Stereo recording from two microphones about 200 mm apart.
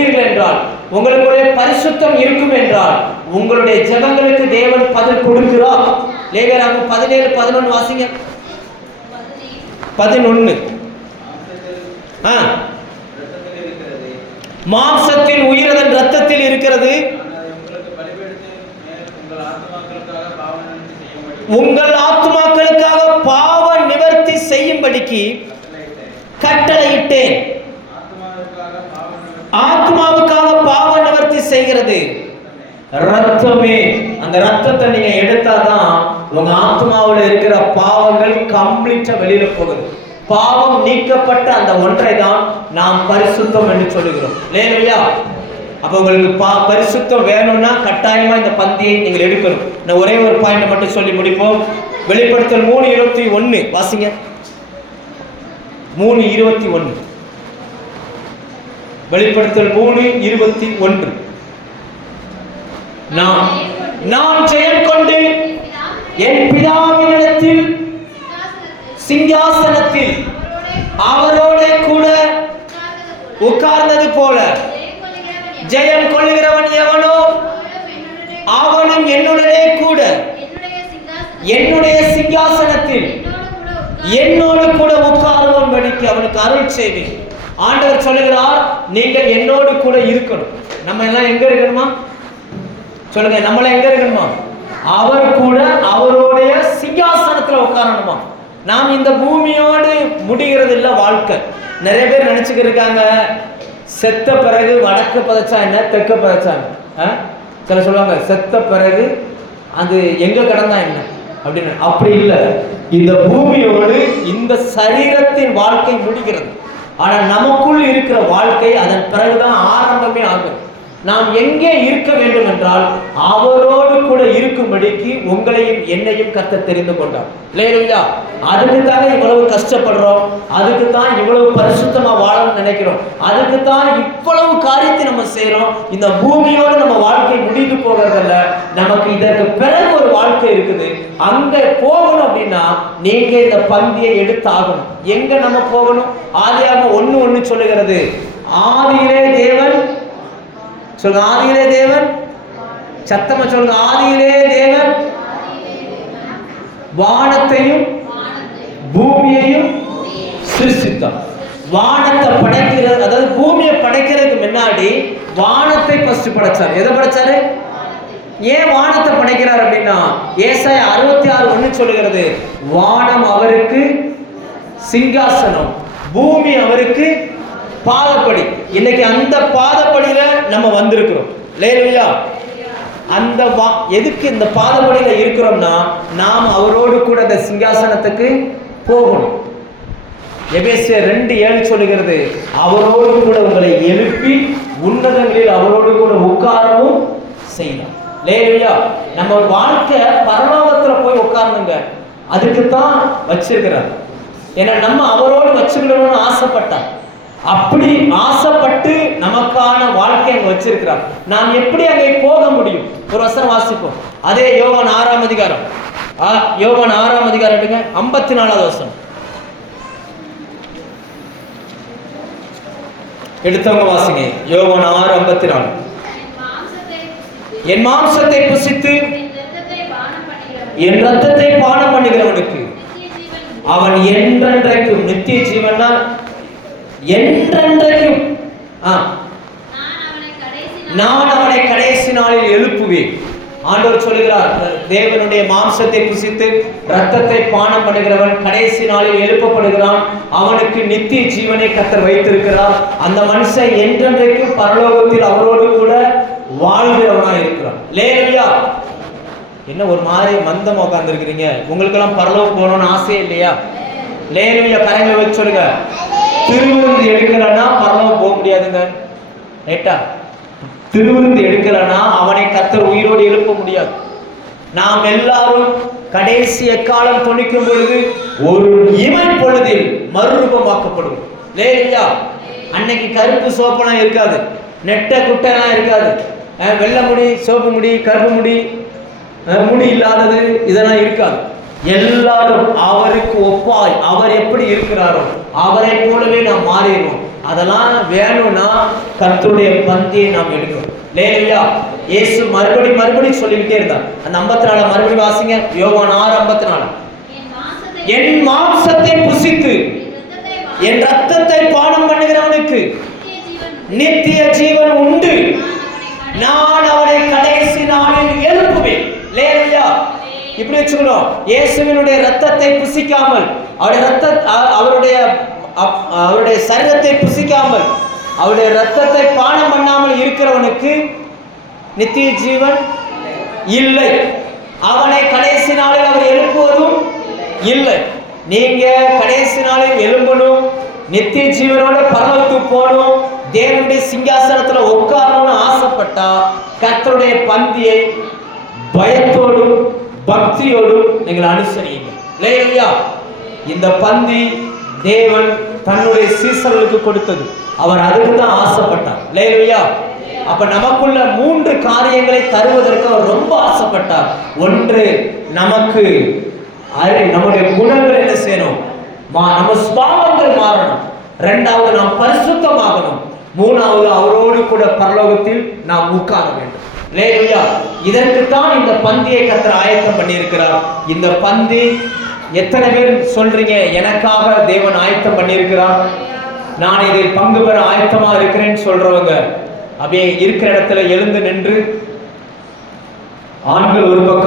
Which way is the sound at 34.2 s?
40° left (ahead or behind).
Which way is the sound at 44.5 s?
35° left (ahead or behind).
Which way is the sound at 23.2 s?
35° left (ahead or behind).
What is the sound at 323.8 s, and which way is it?
Speech, 30° left (ahead or behind).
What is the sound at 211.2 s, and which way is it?
A man's voice, 35° left (ahead or behind).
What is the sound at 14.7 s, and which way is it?
Speech, 35° left (ahead or behind).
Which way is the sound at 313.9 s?
40° left (ahead or behind).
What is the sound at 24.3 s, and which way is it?
A woman's voice, 35° left (ahead or behind).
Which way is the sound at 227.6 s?
30° left (ahead or behind).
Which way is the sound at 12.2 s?
40° left (ahead or behind).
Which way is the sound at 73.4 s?
40° left (ahead or behind).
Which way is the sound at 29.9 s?
40° left (ahead or behind).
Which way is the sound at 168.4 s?
55° left (ahead or behind).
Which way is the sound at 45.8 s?
35° left (ahead or behind).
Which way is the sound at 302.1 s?
35° left (ahead or behind).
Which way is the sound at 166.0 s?
30° left (ahead or behind).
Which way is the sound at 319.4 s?
35° left (ahead or behind).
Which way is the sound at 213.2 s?
30° left (ahead or behind).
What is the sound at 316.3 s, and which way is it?
Speech, 40° left (ahead or behind).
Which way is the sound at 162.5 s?
35° left (ahead or behind).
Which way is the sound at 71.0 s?
30° left (ahead or behind).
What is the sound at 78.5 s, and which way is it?
A man's voice, 35° left (ahead or behind).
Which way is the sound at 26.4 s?
35° left (ahead or behind).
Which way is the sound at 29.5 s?
40° left (ahead or behind).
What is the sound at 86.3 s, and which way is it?
A man's voice, 35° left (ahead or behind).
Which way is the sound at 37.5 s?
55° left (ahead or behind).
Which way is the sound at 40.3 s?
30° left (ahead or behind).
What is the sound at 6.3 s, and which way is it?
Speech, 30° left (ahead or behind).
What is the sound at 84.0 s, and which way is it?
A man's voice, 30° left (ahead or behind).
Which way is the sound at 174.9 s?
60° left (ahead or behind).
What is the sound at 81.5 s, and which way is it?
A woman's voice, 35° left (ahead or behind).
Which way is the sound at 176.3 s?
40° left (ahead or behind).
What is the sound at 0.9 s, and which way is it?
A woman's voice, 30° left (ahead or behind).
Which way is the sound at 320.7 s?
35° left (ahead or behind).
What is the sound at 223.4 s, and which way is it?
A man's voice, 35° left (ahead or behind).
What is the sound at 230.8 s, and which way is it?
A man's voice, 35° left (ahead or behind).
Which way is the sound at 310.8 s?
40° left (ahead or behind).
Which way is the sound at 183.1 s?
40° left (ahead or behind).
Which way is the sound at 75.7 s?
40° left (ahead or behind).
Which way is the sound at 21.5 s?
35° left (ahead or behind).